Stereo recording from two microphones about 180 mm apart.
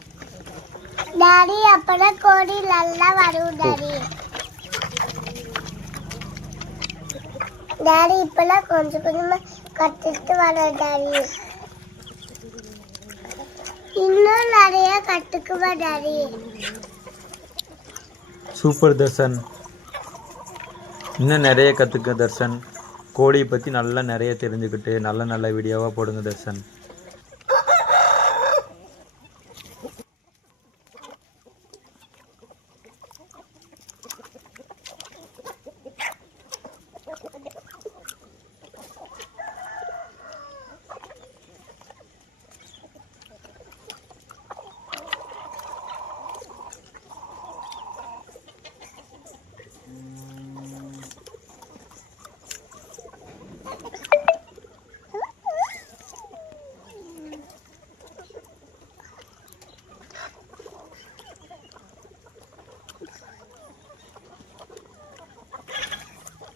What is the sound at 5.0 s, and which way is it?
Horse, 65° left (ahead or behind).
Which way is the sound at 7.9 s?
10° right (ahead or behind).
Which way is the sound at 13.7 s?
10° right (ahead or behind).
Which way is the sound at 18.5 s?
15° left (ahead or behind).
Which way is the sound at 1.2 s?
25° right (ahead or behind).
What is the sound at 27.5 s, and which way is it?
Chicken, 55° left (ahead or behind).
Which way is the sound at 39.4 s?
50° left (ahead or behind).